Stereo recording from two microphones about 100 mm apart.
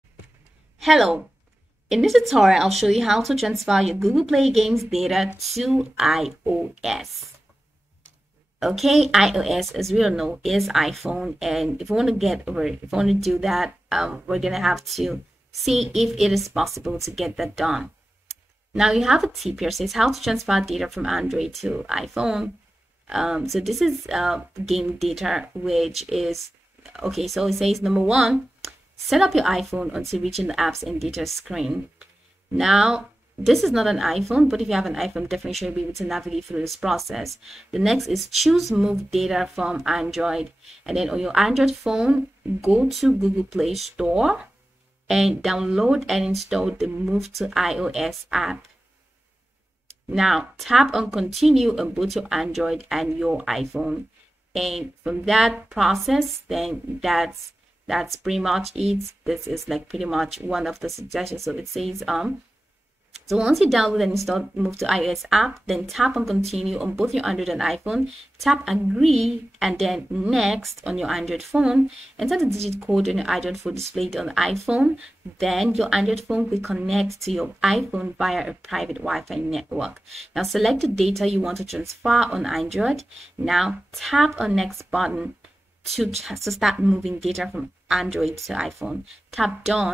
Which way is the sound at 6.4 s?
15° right (ahead or behind).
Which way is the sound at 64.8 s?
Centre (ahead or behind).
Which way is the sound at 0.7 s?
Centre (ahead or behind).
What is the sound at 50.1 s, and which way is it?
Speech, 5° right (ahead or behind).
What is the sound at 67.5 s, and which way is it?
A woman's voice, centre (ahead or behind).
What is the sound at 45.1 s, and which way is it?
Speech, centre (ahead or behind).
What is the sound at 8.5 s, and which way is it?
Speech, centre (ahead or behind).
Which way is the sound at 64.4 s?
20° right (ahead or behind).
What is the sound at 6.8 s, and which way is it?
Speech, 5° right (ahead or behind).